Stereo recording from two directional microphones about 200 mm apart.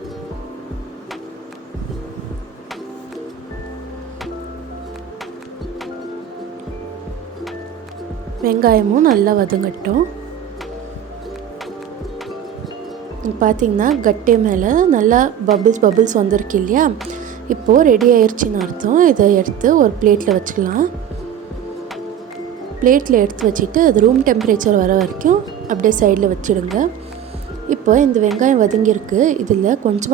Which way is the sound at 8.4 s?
45° right (ahead or behind).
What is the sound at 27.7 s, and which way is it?
A woman's voice, 40° right (ahead or behind).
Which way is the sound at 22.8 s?
45° right (ahead or behind).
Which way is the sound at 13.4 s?
40° right (ahead or behind).